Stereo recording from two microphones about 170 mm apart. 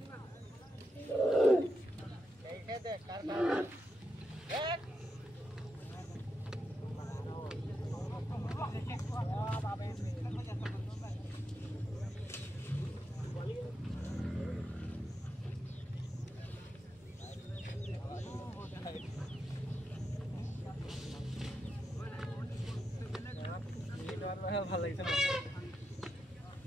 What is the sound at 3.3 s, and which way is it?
Wild animals, 5° right (ahead or behind).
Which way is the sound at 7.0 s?
20° left (ahead or behind).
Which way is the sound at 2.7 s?
25° right (ahead or behind).